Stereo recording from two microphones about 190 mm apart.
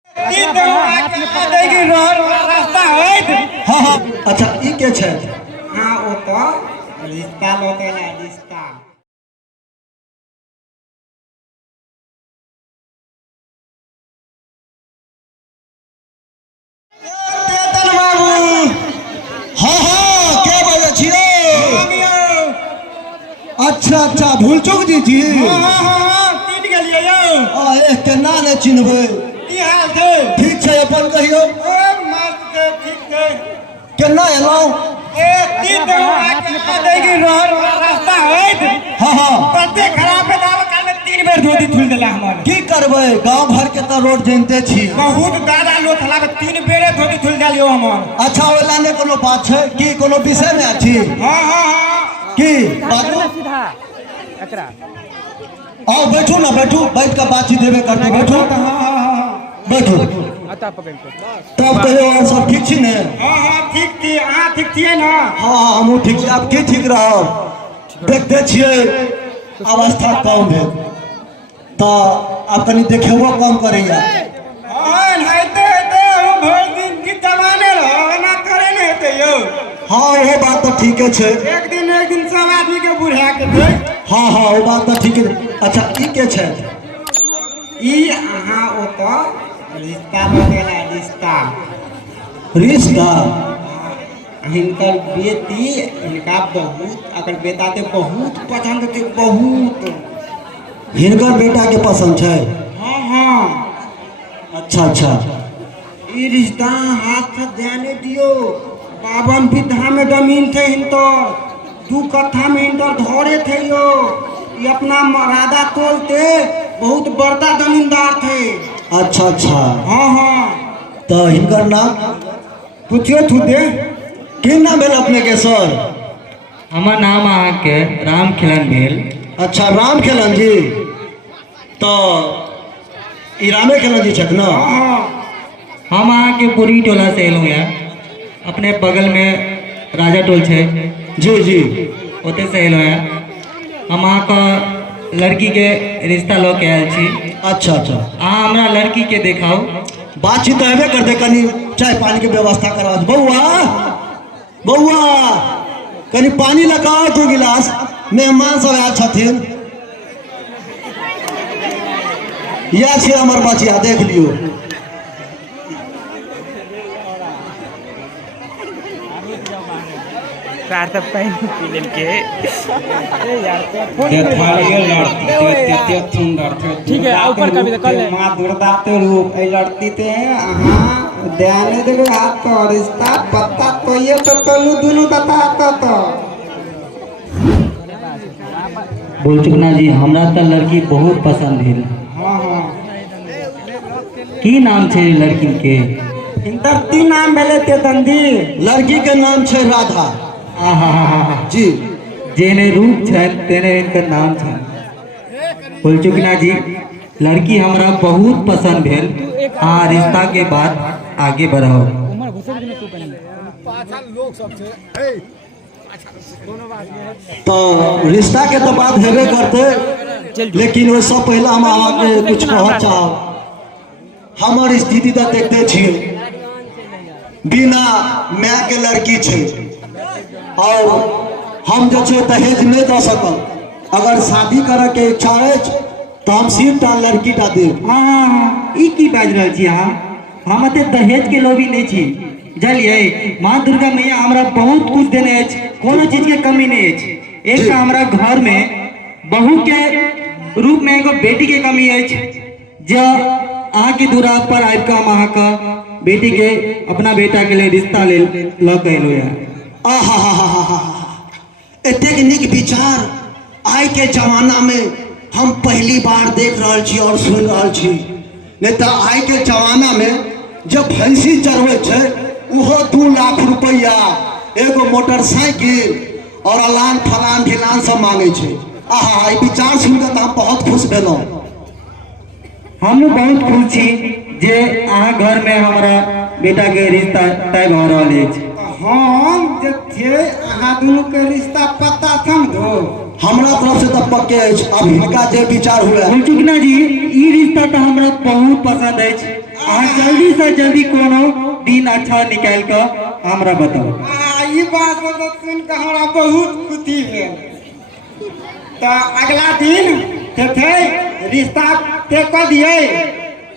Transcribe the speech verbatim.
अच्छा ई के छै? हां ओ तो रिश्ता लोतेला रिश्ता चेतन बाबू। हां हां के बोले छिए? अच्छा अच्छा भूलचुक जी जी। हां हां हां तीन गेलिए यौ। आ ए केना ने चिन्हबै? की हाल छै? ठीक छै अपन कहियो। ए मस्त ठीक छै। केना एलौ? ए तीन दिन आदेगी रोड रास्ता होइत। हां हां तते खराब बेदाव काल में तीन बेर धोती खुल देला हमर। की करबै गांव भर के त रोड जानते छी। बहुत दादा लोथला में तीन बेरे धोती खुल देलियो हमर। अच्छा ओला ने कोनो बात छै की कोनो विषय में अछि? हां हां हां की बाबू सीधा एकरा आओ बैठो ना बैठो बैठ के बातचीत देबे करते बैठो। हां हां हां बैठो आता पकड़ के तब कहियो और सब ठीक छी ने? हां हां ठीक छी। अहाँ ठीक छियै ना? हां हमहु ठीक छी। आप की ठीक रहो देखते छियै अवस्था कम है तो आप कनी देखेबो कम करैया। हां नाइते ते हम भर दिन की जमाने रहो ना करे ने हेते यौ। हां वो बात तो ठीक है। एक दिन एक दिन सब आदमी के बुढ़ा के दे। हां हां वो बात तो ठीक है। अच्छा ई के छै? ई अहाँ ओ तो रिश्ता लोतेला रिश्ता रिश्ता हिनकर बेटी हिनका बहुत अगर बेटा ते बहुत पसंद थे बहुत। हिनकर बेटा के पसंद छै? हां हां अच्छा अच्छा ई रिश्ता हाथ से ध्यान दियो। बावन बिगहा में जमीन थे हिनकर दू कट्ठा में हिनकर घरे थे यो। ये अपना मरादा तोलते बहुत बड़का जमींदार थे। अच्छा अच्छा हां हां तो हिनकर नाम पूछियो थुदे की नाम भेल अपने के सर? हमर नाम अहाँ के राम खिलन भेल। अच्छा राम खिलन जी तो ई रामे खिलन जी छथि ना? हां हम अहाँ के पूरी टोला से एलौ या अपने बगल में राजा टोल छे जी जी ओते से एलो है। हम अहाँ का लड़की के रिश्ता लो के आयल छी। अच्छा अच्छा अहाँ हमरा लड़की के देखाओ। बातचीत तो हेबे करते कनी चाय पानी के व्यवस्था करा। बउआ बउआ कनी पानी लगाओ दो गिलास मेहमान सब आयल छथिन। या छे हमर बचिया, देख लियो। यार तब कहीं फिल्म के यार ठीक है ऊपर का भी तो कर ले। मां दुर्दाते रूप ए लड़ती ते हां ध्यान दे हाथ तो रिश्ता पत्ता तो ये तो तलु दुनु तता तो तो बोल चुकना जी हमरा त लड़की बहुत पसंद है। हां हां की नाम छे लड़की के? इनकर तीन नाम भेले ते दंदी। लड़की के नाम छे राधा। जी जेने रूप छन तेने इनकर नाम छन। बोल चुकना जी लड़की हमरा बहुत पसंद भेल। हाँ रिश्ता के बाद आगे बढ़ाओ। तो रिश्ता के तो बात हेबे करते, लेकिन वो सब पहले हम आगे कुछ कहना चाहो। हमारी स्थिति तो देखते छी बिना मैं के लड़की छे और हम जो छे दहेज नहीं दे सकल। अगर शादी करे के इच्छा है तो हम सिर्फ ता लड़की टा देब। हां ई की बाज रहल छी हां हम ते दहेज के लोभी नहीं छी जलिए। मां दुर्गा मैया हमरा बहुत कुछ देने है, कोनो चीज के कमी नहीं है। एक हमरा घर में बहू के रूप में एगो बेटी के कमी है जो आ के दूरा पर आब का मां का बेटी के अपना बेटा के लिए रिश्ता ले ल कहलो या। आहा हा हा हा एतेक नीक विचार आइ के जमाना में हम पहली बार देख रहा छी और सुन रहा छी। नहीं तो आइ के जमाना में जब भैंसी चरवे छे उहो दू लाख रुपया एगो मोटरसाइकिल और अलान फलान ढिलान सब मांगे छे। आहा ई विचार सुन के हम बहुत खुश भेलौ। हम बहुत खुश छी जे अहाँ घर में हमारा बेटा के रिश्ता तय भ रहल अछि। हम जे थे अहाँ दोनों के रिश्ता पता थम दो हमरा तरफ से तो पक्के है। अब इनका जे विचार हुआ बोल चुकना जी ई रिश्ता तो हमरा बहुत पसंद है। अहाँ जल्दी से जल्दी कोनो दिन अच्छा निकाल के हमरा बताओ। हां ई बात तो सुन के हमरा बहुत खुशी भेल। तो अगला दिन थे थे रिश्ता ते कर दिए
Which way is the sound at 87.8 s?
50° left (ahead or behind).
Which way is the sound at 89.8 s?
50° left (ahead or behind).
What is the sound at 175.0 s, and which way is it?
A man's voice, 25° right (ahead or behind).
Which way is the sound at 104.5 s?
50° left (ahead or behind).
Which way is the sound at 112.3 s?
50° left (ahead or behind).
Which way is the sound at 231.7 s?
50° left (ahead or behind).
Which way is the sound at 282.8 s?
50° left (ahead or behind).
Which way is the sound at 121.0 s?
45° left (ahead or behind).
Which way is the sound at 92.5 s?
50° left (ahead or behind).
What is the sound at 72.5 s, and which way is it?
Speech, 50° left (ahead or behind).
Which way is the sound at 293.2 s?
50° left (ahead or behind).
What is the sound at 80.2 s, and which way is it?
Speech, 55° left (ahead or behind).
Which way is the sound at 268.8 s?
45° left (ahead or behind).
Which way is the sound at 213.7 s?
60° left (ahead or behind).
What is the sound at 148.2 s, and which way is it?
Speech, 60° left (ahead or behind).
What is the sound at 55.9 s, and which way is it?
Speech, 40° left (ahead or behind).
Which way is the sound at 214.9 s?
70° left (ahead or behind).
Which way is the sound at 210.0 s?
55° left (ahead or behind).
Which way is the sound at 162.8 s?
45° left (ahead or behind).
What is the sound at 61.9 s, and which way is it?
A man's voice, 45° left (ahead or behind).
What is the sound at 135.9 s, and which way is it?
A man's voice, 60° left (ahead or behind).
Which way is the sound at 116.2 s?
50° left (ahead or behind).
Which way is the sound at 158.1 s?
45° left (ahead or behind).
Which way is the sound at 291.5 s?
45° left (ahead or behind).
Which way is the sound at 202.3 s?
50° left (ahead or behind).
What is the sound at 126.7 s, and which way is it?
Speech, 60° left (ahead or behind).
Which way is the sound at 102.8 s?
50° left (ahead or behind).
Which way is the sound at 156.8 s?
50° left (ahead or behind).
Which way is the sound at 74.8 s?
50° left (ahead or behind).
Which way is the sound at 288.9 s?
50° left (ahead or behind).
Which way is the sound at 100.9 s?
50° left (ahead or behind).